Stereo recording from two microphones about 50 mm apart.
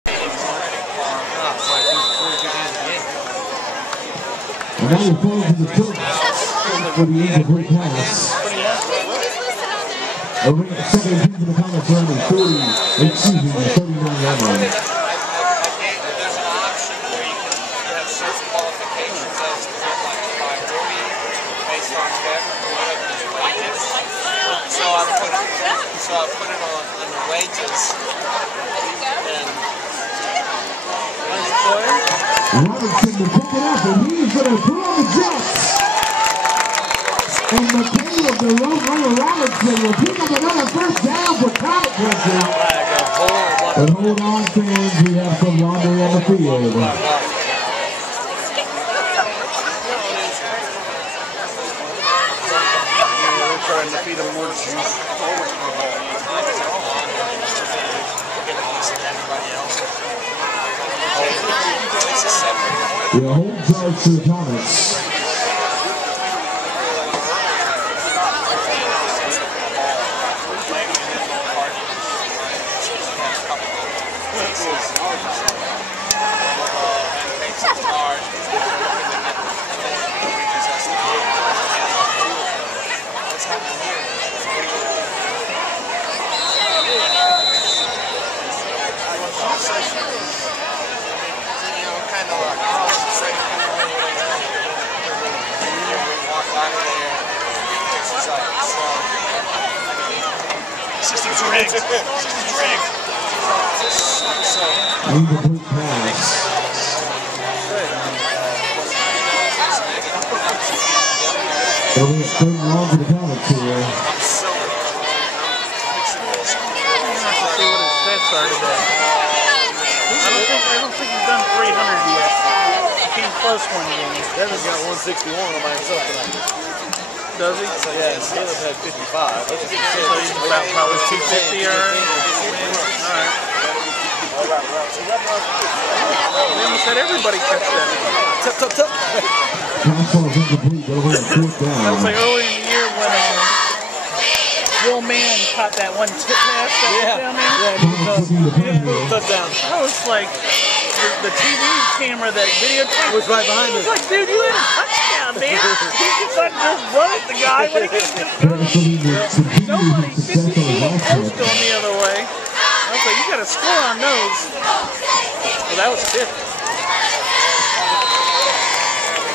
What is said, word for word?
And now we're falling to the cook for the Angel Blue pass. Over at seventeen for the Comets running forty, excuse me, thirty-nine yard line. So I put it, so I put it on under wages. And Robinson will pick it up, and he's going to pull on the Jets. And McCaleb, the road runner Robinson, will pick up another first down for Comet Country. But hold on, fans, we have some laundry on the field. Trying to feed them more juice. Yeah, home charge to the Comets. System's rigged. System's rigged. Incomplete pass. So we have third and long for the Comets here. We're going to have to see what his stats are today. I don't think I don't think he's done three hundred yet. He came close one game. Devin's got one sixty-one by himself tonight. Does he? So yeah, Caleb had fifty-five. So he's about probably two fifty or alright. They almost had everybody catch that. Tup, tup, tup. Pass ball is incomplete, but over the fourth down. That was like early in the year when uh, Will Mann caught that one tip pass that yeah. was down there. Yeah, he was a touchdown. I was like, the, the T V camera that videotaped was right behind us. I was like, dude, you had a touchdown, man. He just like just run at the guy, but he couldn't just nobody fifty feet close going the other way. I was like, you got to score on those. Well, that was fifty.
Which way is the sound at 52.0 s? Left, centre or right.
Left.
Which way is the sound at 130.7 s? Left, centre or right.
Left.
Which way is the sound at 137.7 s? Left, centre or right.
Left.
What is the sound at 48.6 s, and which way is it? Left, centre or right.
Chatter, left.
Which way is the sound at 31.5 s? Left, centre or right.
Left.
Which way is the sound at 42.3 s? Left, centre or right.
Left.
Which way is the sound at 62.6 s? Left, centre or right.
Left.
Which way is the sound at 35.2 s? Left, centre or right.
Left.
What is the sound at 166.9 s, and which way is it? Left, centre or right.
Crowd, left.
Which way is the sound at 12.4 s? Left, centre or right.
Centre.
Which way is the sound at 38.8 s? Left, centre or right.
Left.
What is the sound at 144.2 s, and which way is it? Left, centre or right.
Crowd, centre.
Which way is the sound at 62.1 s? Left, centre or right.
Centre.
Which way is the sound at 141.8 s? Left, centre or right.
Centre.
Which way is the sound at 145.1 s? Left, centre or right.
Left.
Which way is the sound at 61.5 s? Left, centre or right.
Centre.